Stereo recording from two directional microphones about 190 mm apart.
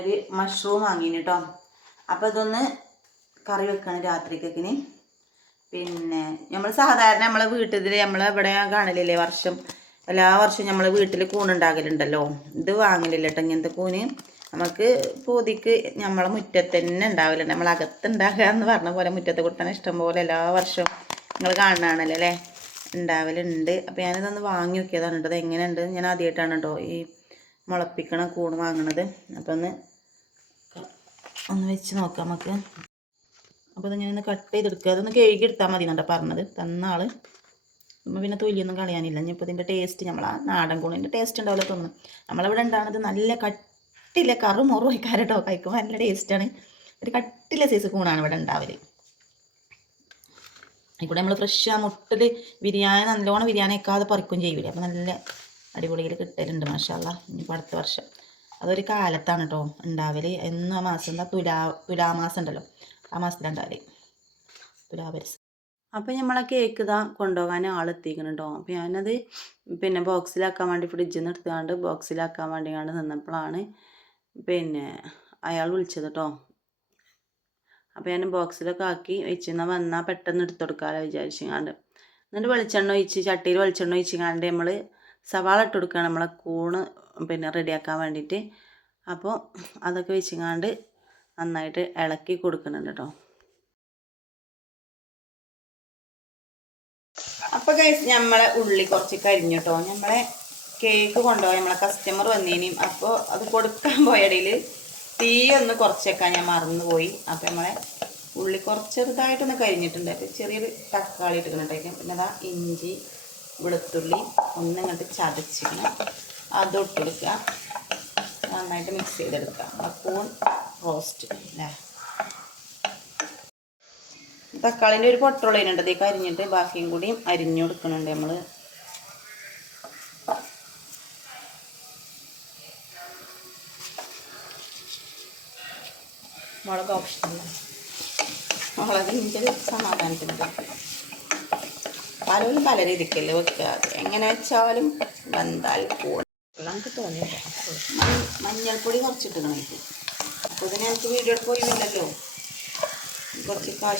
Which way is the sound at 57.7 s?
30° right (ahead or behind).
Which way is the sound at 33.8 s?
45° right (ahead or behind).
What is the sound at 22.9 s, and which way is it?
Speech, 5° right (ahead or behind).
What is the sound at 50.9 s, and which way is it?
Speech, 30° right (ahead or behind).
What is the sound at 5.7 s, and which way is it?
A woman's voice, 15° left (ahead or behind).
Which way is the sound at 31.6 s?
35° right (ahead or behind).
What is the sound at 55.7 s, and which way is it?
Speech, 35° right (ahead or behind).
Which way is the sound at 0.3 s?
10° left (ahead or behind).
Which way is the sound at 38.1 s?
40° right (ahead or behind).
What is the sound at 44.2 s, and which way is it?
Speech, 40° right (ahead or behind).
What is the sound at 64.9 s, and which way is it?
Speech, 30° right (ahead or behind).